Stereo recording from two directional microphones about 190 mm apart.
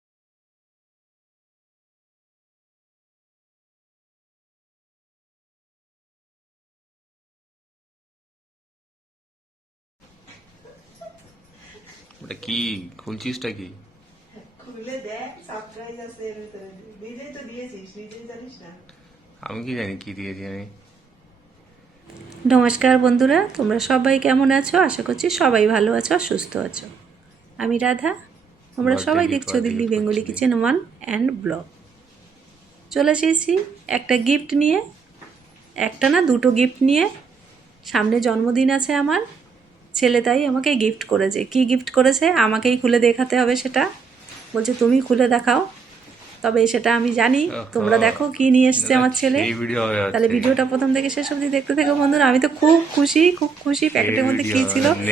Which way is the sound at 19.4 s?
Centre (ahead or behind).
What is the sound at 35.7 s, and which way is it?
Speech, 5° right (ahead or behind).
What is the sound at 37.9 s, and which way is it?
Speech, centre (ahead or behind).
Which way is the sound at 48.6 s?
5° right (ahead or behind).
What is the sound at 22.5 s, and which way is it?
Speech, 5° right (ahead or behind).